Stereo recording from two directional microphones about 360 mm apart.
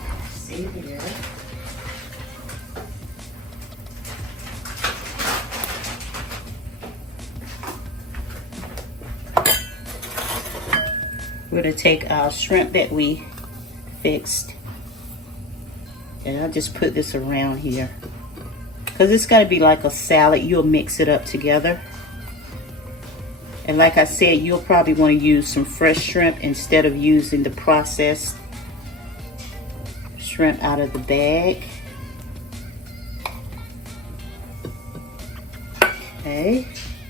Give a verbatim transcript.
See here. We're going to take our shrimp that we fixed, and I'll just put this around here because it's got to be like a salad. You'll mix it up together, and like I said, you'll probably want to use some fresh shrimp instead of using the processed shrimp out of the bag. Okay,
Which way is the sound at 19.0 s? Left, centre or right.
Left.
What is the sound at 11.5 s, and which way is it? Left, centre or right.
Speech, left.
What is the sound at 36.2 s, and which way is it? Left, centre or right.
Speech, left.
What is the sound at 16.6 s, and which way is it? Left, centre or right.
Speech, left.